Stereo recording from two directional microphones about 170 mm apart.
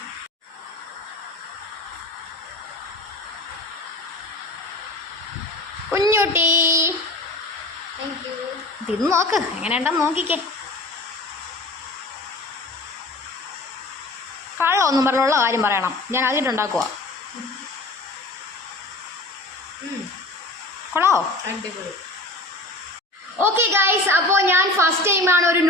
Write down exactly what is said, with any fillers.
കുഞ്ഞുട്ടി തിന്ന് നോക്ക് എങ്ങനെയുണ്ടെന്ന് നോക്കിക്കേ. കള്ളം ഒന്നും പറഞ്ഞുള്ള കാര്യം പറയണം. ഞാൻ അതിട്ടുണ്ടാക്കുക. കൊള്ളാവോ? ഓക്കെ ഗൈസ്, അപ്പോൾ ഞാൻ ഫസ്റ്റ് ടൈമാണ് ഒരു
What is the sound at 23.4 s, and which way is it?
A woman's voice, 15° right (ahead or behind).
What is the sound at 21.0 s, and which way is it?
A woman's voice, 15° right (ahead or behind).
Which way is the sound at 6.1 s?
15° right (ahead or behind).